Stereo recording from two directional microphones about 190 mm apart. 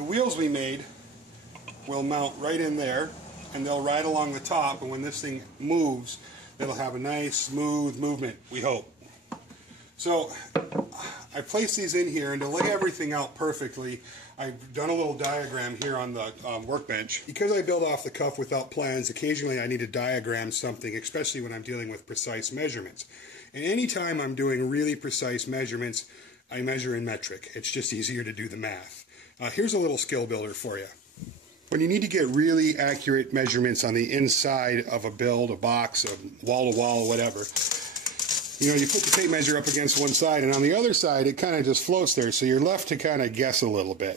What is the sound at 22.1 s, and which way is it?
Speech, 75° left (ahead or behind).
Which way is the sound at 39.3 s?
45° right (ahead or behind).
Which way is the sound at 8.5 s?
40° right (ahead or behind).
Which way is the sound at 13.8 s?
25° right (ahead or behind).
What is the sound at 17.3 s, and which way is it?
Speech, 70° left (ahead or behind).